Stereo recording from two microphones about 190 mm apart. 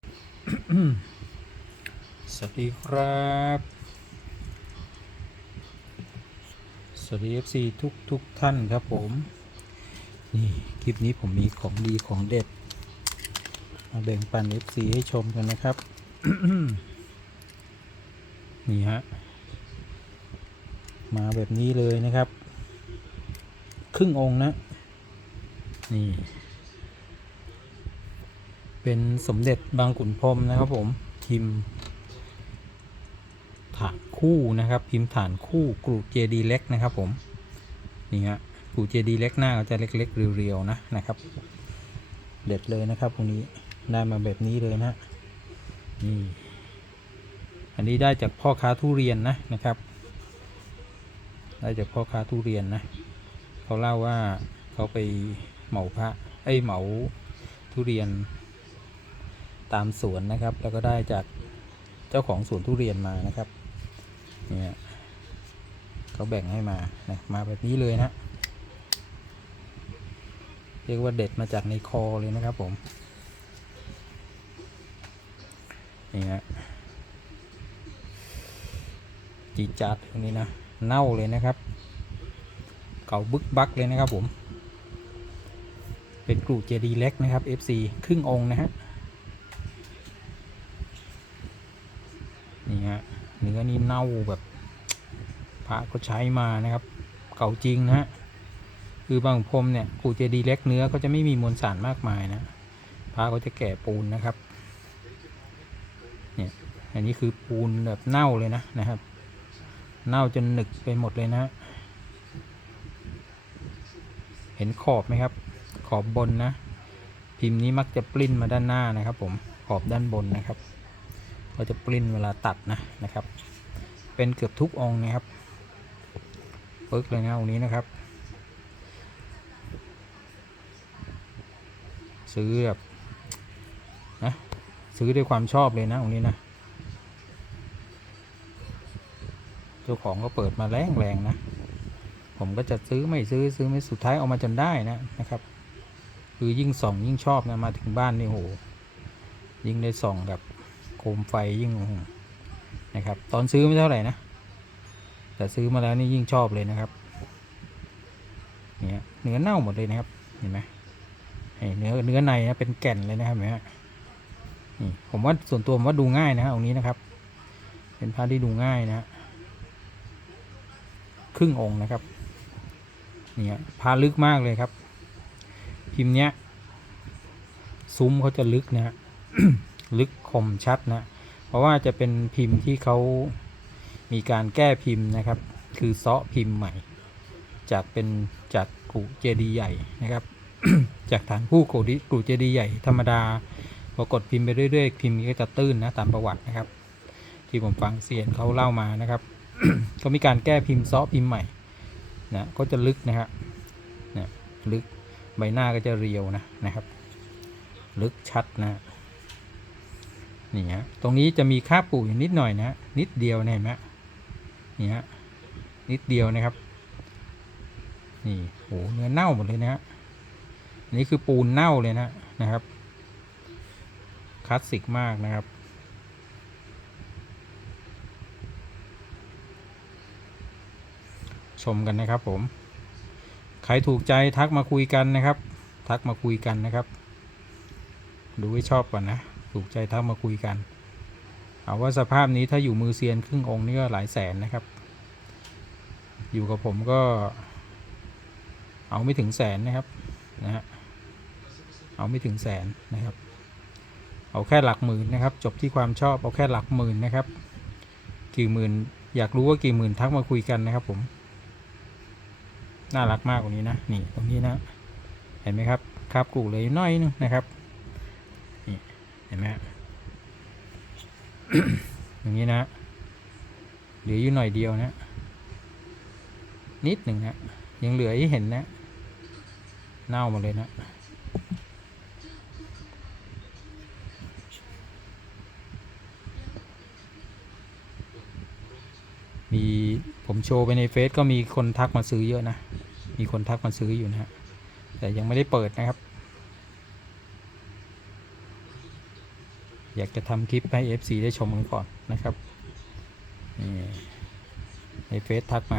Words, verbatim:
สวัสดีครับสวัสดี เอฟ ซี ทุกทุกท่านครับผมนี่คลิปนี้ผมมีของดีของเด็ดมาแบ่งปัน เอฟ ซี ให้ชมกันนะครับ นี่ฮะมาแบบนี้เลยนะครับครึ่งองค์นะนี่เป็นสมเด็จบางขุนพรหมนะครับผมพิมพ์ฐานคู่นะครับพิมพ์ฐานคู่กรุเจดีเล็กนะครับผมนี่ฮะกรุเจดีเล็กหน้าจะเล็กๆเรียวๆนะนะครับเด็ดเลยนะครับพวกนี้ได้มาแบบนี้เลยนะนี่อันนี้ได้จากพ่อค้าทุเรียนนะนะครับได้จากพ่อค้าทุเรียนนะเขาเล่าว่าเขาไปเหมาพระไอ้เหมาทุเรียนตามสวนนะครับแล้วก็ได้จากเจ้าของสวนทุเรียนมานะครับเนี่ยเขาแบ่งให้มานะมาแบบนี้เลยนะเรียกว่าเด็ดมาจากในคอเลยนะครับผมนี่ฮะจีจัดตรงนี้นะเน่าเลยนะครับเก่าบึกบักเลยนะครับผมเป็นกรุเจดีเล็กนะครับ เอฟ ซี ครึ่งองค์นะฮะนี่ฮะเนื้อนี่เน่าแบบพระก็ใช้มานะครับเก่าจริงนะฮะคือบางพรมเนี่ยกรุเจดีเล็กเนื้อก็จะไม่มีมวลสารมากมายนะพระก็จะแก่ปูนนะครับเนี่ยอันนี้คือปูนแบบเน่าเลยนะนะครับเน่าจนหนึกไปหมดเลยนะเห็นขอบไหมครับขอบบนนะพิมพ์นี้มักจะปลิ้นมาด้านหน้านะครับผมขอบด้านบนนะครับก็จะปลิ้นเวลาตัดนะนะครับเป็นเกือบทุกองค์นะครับปึ๊กเลยนะองค์นี้นะครับซื้อแบบนะซื้อด้วยความชอบเลยนะองค์นี้นะเจ้าของก็เปิดมาแรงแรงนะผมก็จะซื้อไม่ซื้อซื้อไม่สุดท้ายเอามาจนได้นะนะครับคือยิ่งส่องยิ่งชอบนะมาถึงบ้านนี่โหยิ่งได้ส่องกับโคมไฟยิ่งนะครับตอนซื้อไม่เท่าไหร่นะ แต่ซื้อมาแล้วนี่ยิ่งชอบเลยนะครับเนี่ยเนื้อเน่าหมดเลยนะครับเห็นไหมเนื้อเนื้อในนะเป็นแก่นเลยนะครับเห็นไหมนี่ผมว่าส่วนตัวผมว่าดูง่ายนะตรงนี้นะครับเป็นพระที่ดูง่ายนะครึ่งองค์นะครับเนี่ยพระลึกมากเลยครับพิมพ์เนี้ยซุ้มเขาจะลึกนะฮะ ลึกคมชัดนะเพราะว่าจะเป็นพิมพ์ที่เขามีการแก้พิมพ์นะครับคือเซาะพิมพ์ใหม่จากเป็นจากกุเจดีย์ใหญ่นะครับ จากฐานผู้กุกุเจดีย์ใหญ่ธรรมดาพอกดพิมพ์ไปเรื่อยๆพิมพ์ก็จะตื้นนะตามประวัตินะครับที่ผมฟังเซียนเขาเล่ามานะครับ ก็มีการแก้พิมพ์เซาะพิมพ์ใหม่นะก็จะลึกนะครับนะลึกใบหน้าก็จะเรียวนะนะครับลึกชัดนะนี่ฮะตรงนี้จะมีคราบปูอยู่นิดหน่อยนะนิดเดียวเห็นไหมนี่ฮะนิดเดียวนะครับนี่โหเนื้อเน่าหมดเลยนะฮะอันนี้คือปูนเน่าเลยนะนะครับคลาสสิกมากนะครับชมกันนะครับผมใครถูกใจทักมาคุยกันนะครับทักมาคุยกันนะครับดูให้ชอบก่อนนะถูกใจทักมาคุยกันเอาว่าสภาพนี้ถ้าอยู่มือเซียนครึ่งองค์นี่ก็หลายแสนนะครับอยู่กับผมก็เอาไม่ถึงแสนนะครับนะฮะเอาไม่ถึงแสนนะครับเอาแค่หลักหมื่นนะครับจบที่ความชอบเอาแค่หลักหมื่นนะครับกี่หมื่นอยากรู้ว่ากี่หมื่นทักมาคุยกันนะครับผมน่ารักมากกว่านี้นะนี่ตรงนี้นะเห็นไหมครับคราบกูเลยน้อยนึงนะครับนี่เห็นไหม อย่างนี้นะเหลืออยู่หน่อยเดียวนะนิดหนึ่งนะยังเหลือให้เห็นนะเน่าหมดเลยนะมีผมโชว์ไปในเฟซก็มีคนทักมาซื้อเยอะนะมีคนทักมาซื้ออยู่นะฮะแต่ยังไม่ได้เปิดนะครับอยากจะทำคลิปให้ เอฟ ซี ได้ชมกันก่อนนะครับนี่ในเฟซทักมา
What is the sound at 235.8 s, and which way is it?
Speech, centre (ahead or behind).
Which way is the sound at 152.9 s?
5° left (ahead or behind).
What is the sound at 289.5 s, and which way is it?
Speech, 5° left (ahead or behind).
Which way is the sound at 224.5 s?
Centre (ahead or behind).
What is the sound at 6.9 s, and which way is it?
Speech, centre (ahead or behind).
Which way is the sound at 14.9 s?
20° left (ahead or behind).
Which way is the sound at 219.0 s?
Centre (ahead or behind).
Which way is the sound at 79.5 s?
5° left (ahead or behind).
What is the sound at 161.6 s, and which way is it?
Speech, 5° left (ahead or behind).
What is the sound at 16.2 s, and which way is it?
Speech, 15° left (ahead or behind).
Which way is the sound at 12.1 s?
20° left (ahead or behind).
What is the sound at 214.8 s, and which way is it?
Speech, 5° left (ahead or behind).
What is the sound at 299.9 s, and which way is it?
Speech, centre (ahead or behind).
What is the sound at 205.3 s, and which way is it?
Speech, 5° left (ahead or behind).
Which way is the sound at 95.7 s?
5° left (ahead or behind).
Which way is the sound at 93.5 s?
5° left (ahead or behind).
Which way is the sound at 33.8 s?
5° left (ahead or behind).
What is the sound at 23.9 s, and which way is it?
Speech, 10° left (ahead or behind).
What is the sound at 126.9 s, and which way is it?
A man's voice, 5° left (ahead or behind).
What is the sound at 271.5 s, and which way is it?
Speech, 5° left (ahead or behind).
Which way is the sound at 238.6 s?
Centre (ahead or behind).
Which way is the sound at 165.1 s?
5° left (ahead or behind).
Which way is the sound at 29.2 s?
10° left (ahead or behind).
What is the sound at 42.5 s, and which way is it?
Speech, 25° left (ahead or behind).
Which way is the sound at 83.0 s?
10° left (ahead or behind).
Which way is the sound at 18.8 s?
5° left (ahead or behind).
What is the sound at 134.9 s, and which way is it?
A man's voice, 5° left (ahead or behind).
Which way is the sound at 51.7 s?
5° left (ahead or behind).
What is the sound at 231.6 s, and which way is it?
Speech, 5° left (ahead or behind).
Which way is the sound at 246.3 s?
5° left (ahead or behind).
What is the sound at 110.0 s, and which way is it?
Speech, 5° left (ahead or behind).